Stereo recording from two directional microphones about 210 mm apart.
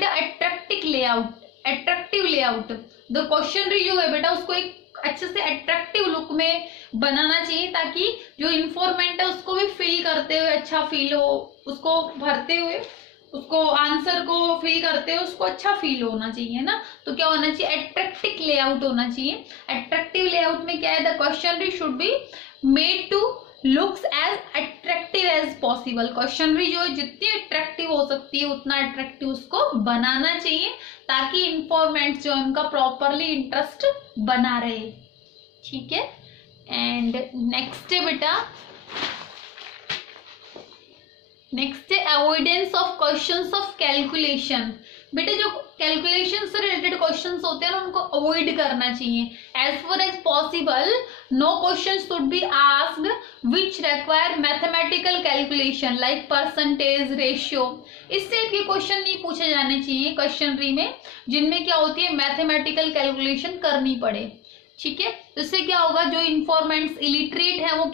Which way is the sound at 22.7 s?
45° right (ahead or behind).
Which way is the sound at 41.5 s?
45° right (ahead or behind).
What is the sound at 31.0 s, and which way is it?
A woman's voice, 45° right (ahead or behind).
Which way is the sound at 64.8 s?
45° right (ahead or behind).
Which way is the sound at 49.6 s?
45° right (ahead or behind).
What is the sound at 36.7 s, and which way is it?
A woman's voice, 45° right (ahead or behind).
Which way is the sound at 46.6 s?
45° right (ahead or behind).